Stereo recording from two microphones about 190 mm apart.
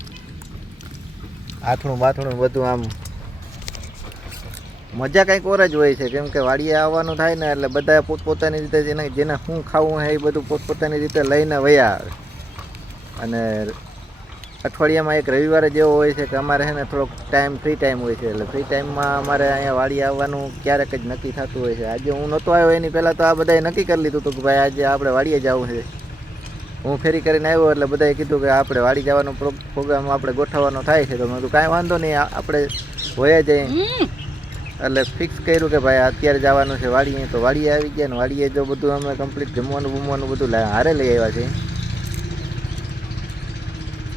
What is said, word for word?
આથણું બાથણું બધું આમ મજા કંઈક ઓર જ હોય છે, કેમ કે વાડીએ આવવાનું થાય ને એટલે બધા પોતપોતાની રીતે જેને જેને શું ખાવું હોય એ બધું પોતપોતાની રીતે લઈને વયા આવે. અને અઠવાડિયામાં એક રવિવારે જેવો હોય છે કે અમારે છે ને થોડોક ટાઈમ ફ્રી ટાઈમ હોય છે, એટલે ફ્રી ટાઈમમાં અમારે અહીંયા વાડી આવવાનું ક્યારેક જ નક્કી થતું હોય છે. આજે હું નહોતો આવ્યો એની પહેલાં તો આ બધાએ નક્કી કરી લીધું હતું કે ભાઈ આજે આપણે વાડીએ જવું છે. હું ફેરી કરીને આવ્યો એટલે બધાએ કીધું કે આપણે વાડી જવાનો પ્રોગ્રામ આપણે ગોઠવવાનો થાય છે. તો મેં કીધું કાંઈ વાંધો નહીં, આપણે હોયા જઈએ. એટલે ફિક્સ કર્યું કે ભાઈ અત્યારે જવાનું છે વાડીએ. તો વાડીએ આવી ગયા ને વાડીએ જો બધું અમે કમ્પ્લીટ જમવાનું બમવાનું બધું હારે લઈ આવ્યા છે.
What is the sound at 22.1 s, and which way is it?
Speech, 15° right (ahead or behind).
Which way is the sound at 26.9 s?
15° right (ahead or behind).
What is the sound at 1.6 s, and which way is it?
Speech, 10° right (ahead or behind).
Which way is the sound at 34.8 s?
10° right (ahead or behind).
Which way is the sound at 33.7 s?
30° right (ahead or behind).